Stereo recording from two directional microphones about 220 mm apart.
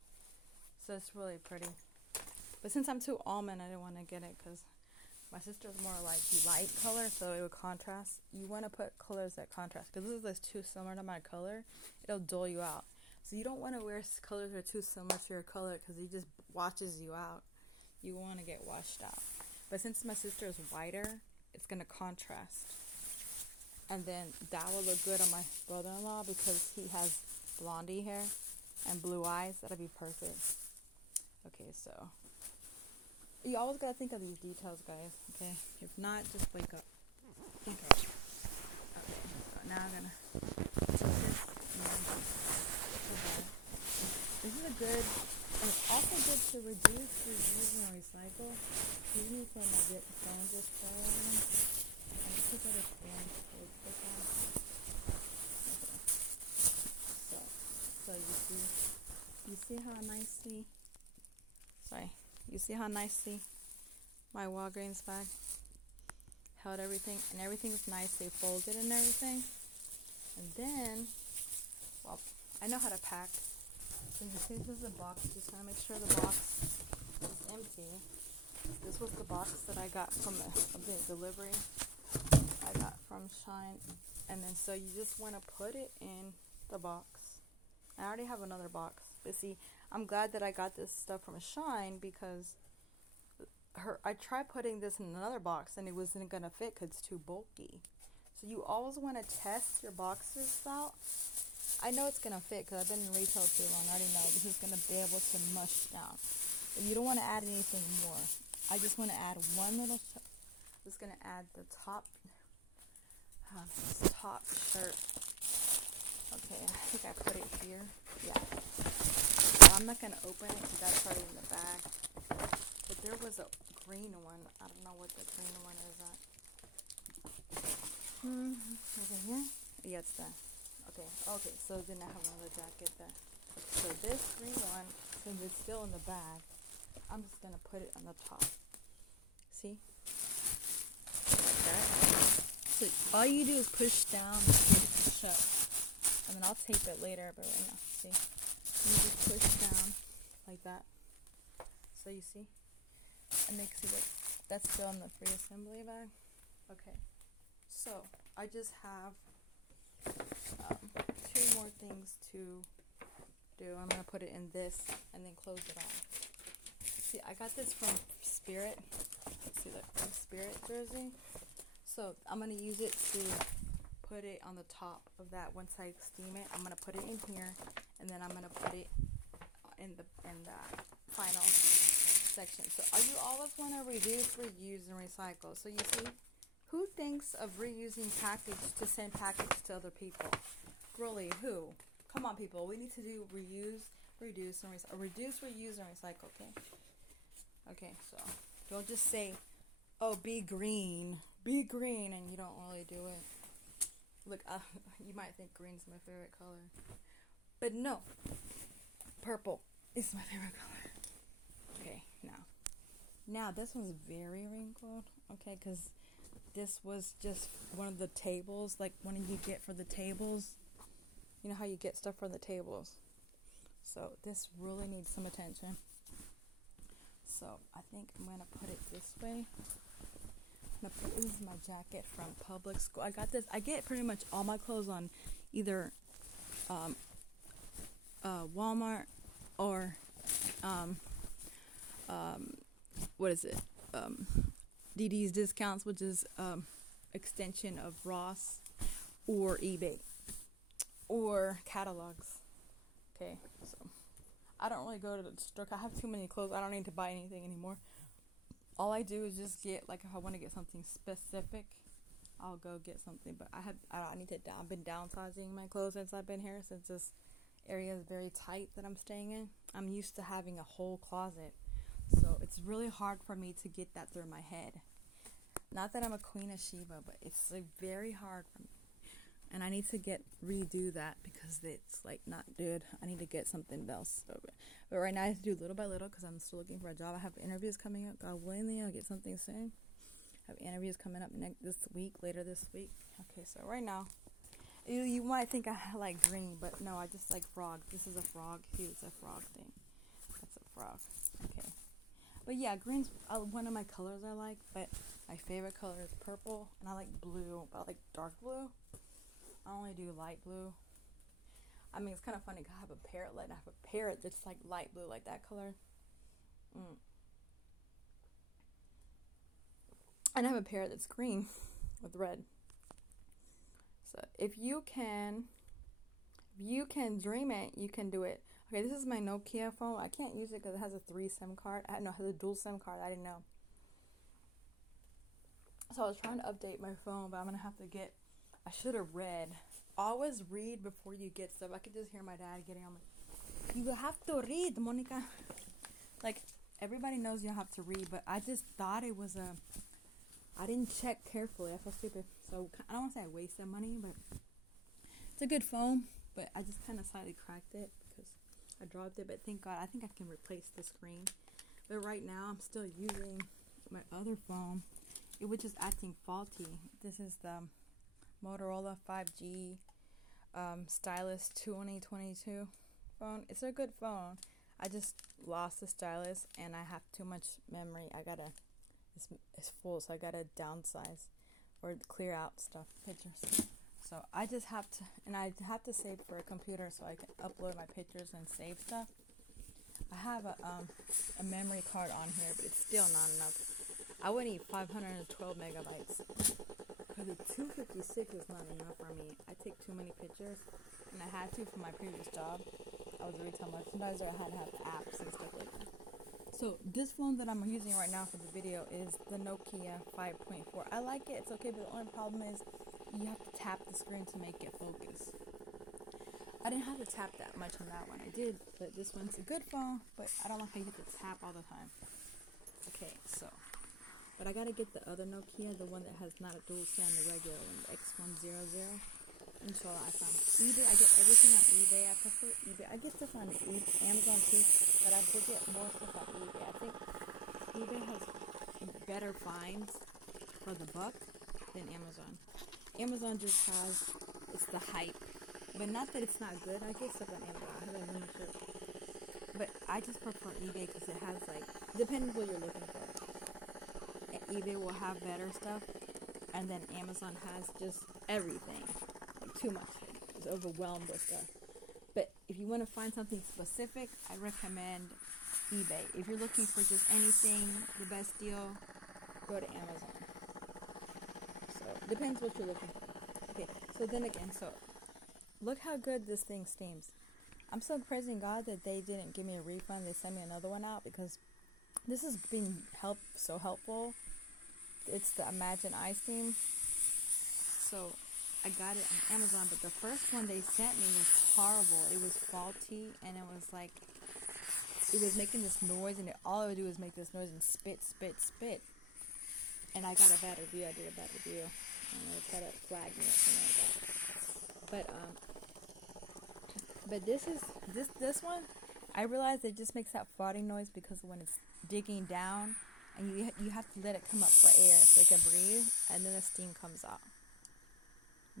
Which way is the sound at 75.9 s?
5° left (ahead or behind).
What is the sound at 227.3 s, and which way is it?
Speech, 10° left (ahead or behind).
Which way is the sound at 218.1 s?
15° left (ahead or behind).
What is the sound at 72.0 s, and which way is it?
Goat, centre (ahead or behind).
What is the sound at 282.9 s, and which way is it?
Speech, 5° left (ahead or behind).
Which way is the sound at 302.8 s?
20° left (ahead or behind).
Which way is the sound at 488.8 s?
5° left (ahead or behind).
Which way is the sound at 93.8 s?
5° right (ahead or behind).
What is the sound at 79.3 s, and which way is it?
Speech, centre (ahead or behind).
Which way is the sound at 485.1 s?
15° left (ahead or behind).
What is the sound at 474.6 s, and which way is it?
A woman's voice, 5° left (ahead or behind).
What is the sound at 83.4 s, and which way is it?
Speech, 25° right (ahead or behind).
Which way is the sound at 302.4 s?
5° left (ahead or behind).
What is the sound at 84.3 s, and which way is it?
Speech, 5° left (ahead or behind).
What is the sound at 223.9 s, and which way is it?
Speech, 10° left (ahead or behind).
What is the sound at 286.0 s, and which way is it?
Speech, 10° left (ahead or behind).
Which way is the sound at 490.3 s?
5° right (ahead or behind).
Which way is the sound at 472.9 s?
25° left (ahead or behind).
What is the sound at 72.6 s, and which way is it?
Speech, 10° left (ahead or behind).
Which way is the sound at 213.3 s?
15° left (ahead or behind).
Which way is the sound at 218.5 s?
30° left (ahead or behind).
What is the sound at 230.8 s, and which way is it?
Speech, 15° left (ahead or behind).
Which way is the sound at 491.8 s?
15° left (ahead or behind).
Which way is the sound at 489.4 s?
15° left (ahead or behind).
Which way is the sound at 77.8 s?
20° right (ahead or behind).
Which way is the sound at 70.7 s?
Centre (ahead or behind).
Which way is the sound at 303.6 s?
5° left (ahead or behind).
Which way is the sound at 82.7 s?
5° right (ahead or behind).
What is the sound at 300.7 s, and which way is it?
Speech, 5° right (ahead or behind).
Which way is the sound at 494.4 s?
10° right (ahead or behind).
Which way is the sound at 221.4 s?
5° left (ahead or behind).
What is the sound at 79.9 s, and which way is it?
Speech, 10° left (ahead or behind).